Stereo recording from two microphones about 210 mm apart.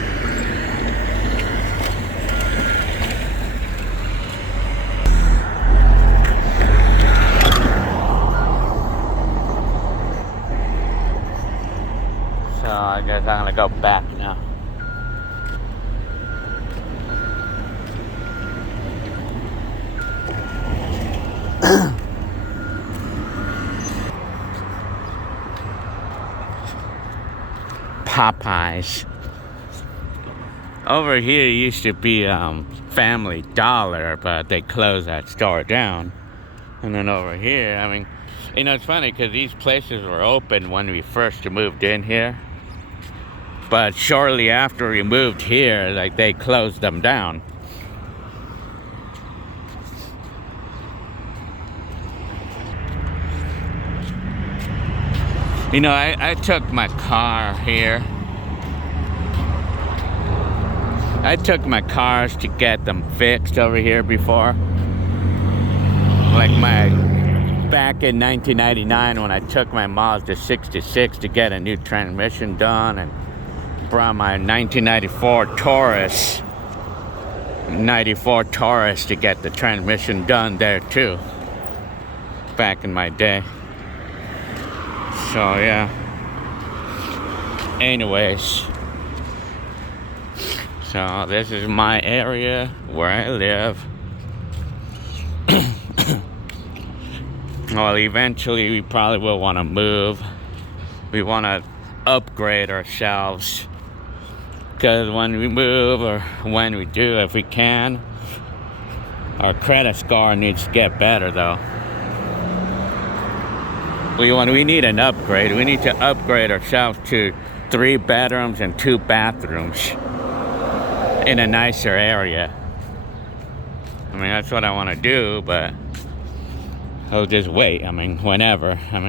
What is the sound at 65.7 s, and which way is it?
Vehicle, 50° left (ahead or behind).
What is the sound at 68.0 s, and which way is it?
Speech, 20° right (ahead or behind).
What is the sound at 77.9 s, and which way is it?
Speech, 15° left (ahead or behind).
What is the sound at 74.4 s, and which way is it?
Speech, 5° left (ahead or behind).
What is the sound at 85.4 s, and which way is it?
Speech, 5° left (ahead or behind).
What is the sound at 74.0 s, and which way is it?
Speech, 15° right (ahead or behind).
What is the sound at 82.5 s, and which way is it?
Speech, 15° left (ahead or behind).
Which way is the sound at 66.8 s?
25° right (ahead or behind).